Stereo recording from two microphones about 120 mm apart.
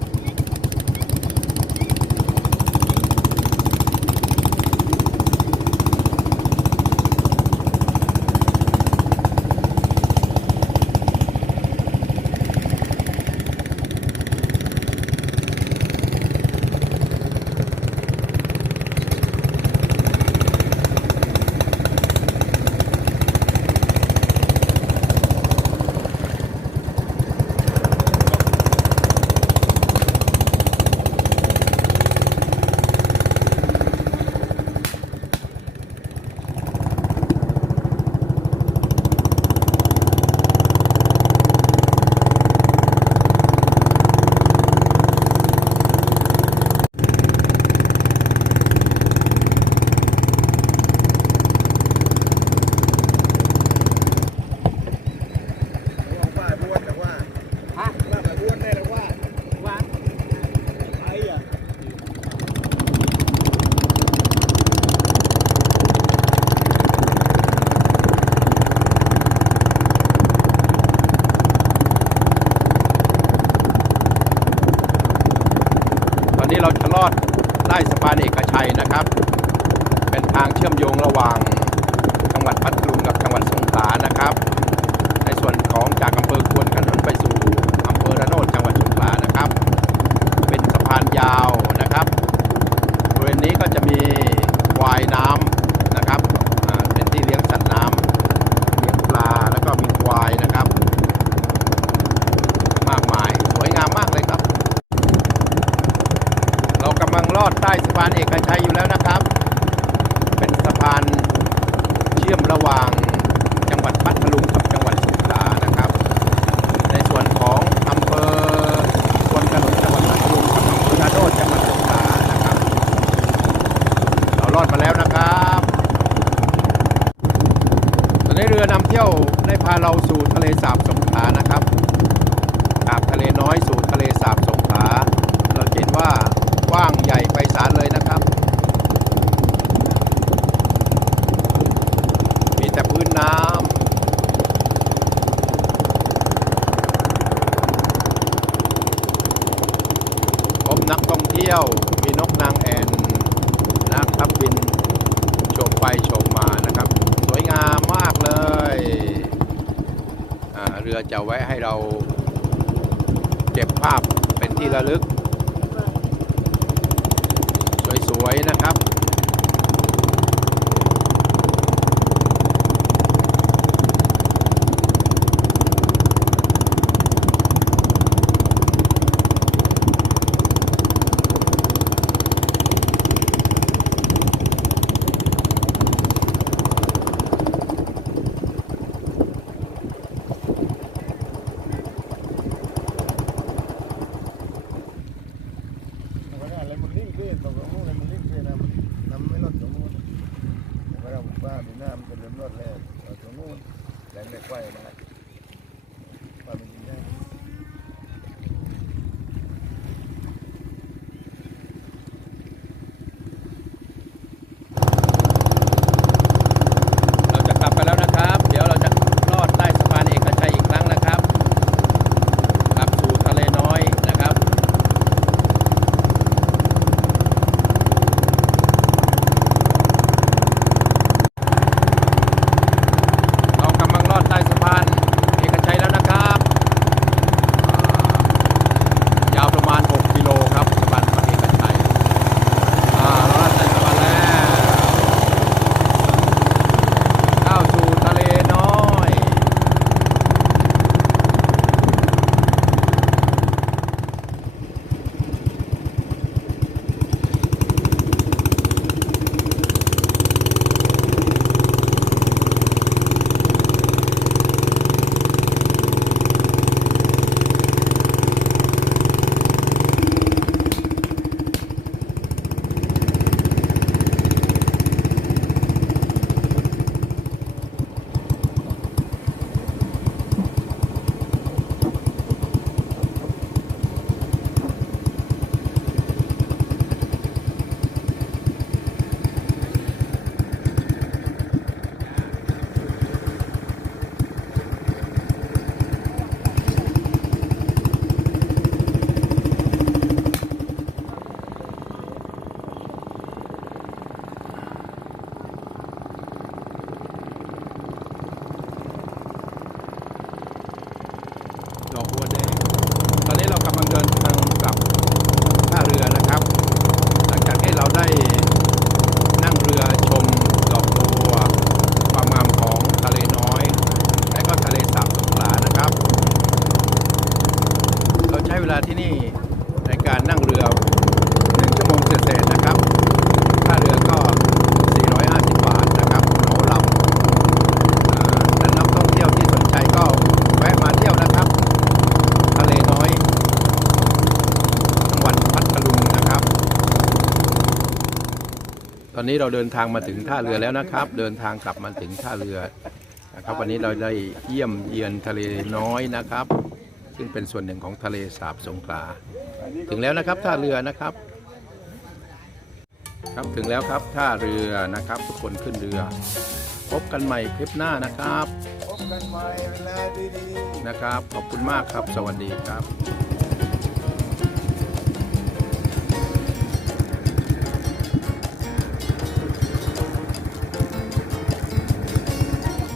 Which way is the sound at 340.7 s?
25° left (ahead or behind).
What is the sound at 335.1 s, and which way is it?
Vehicle, 25° left (ahead or behind).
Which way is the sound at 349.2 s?
5° left (ahead or behind).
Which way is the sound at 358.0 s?
5° left (ahead or behind).